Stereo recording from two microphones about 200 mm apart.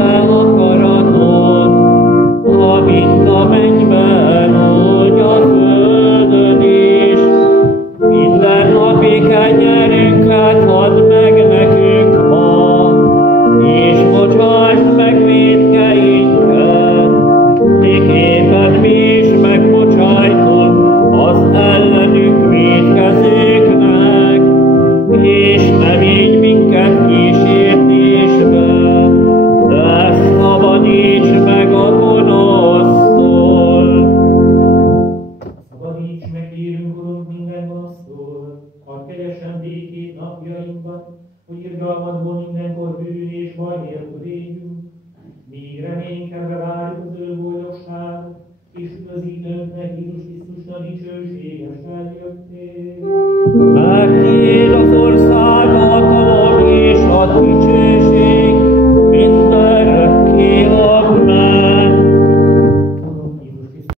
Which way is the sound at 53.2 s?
50° left (ahead or behind).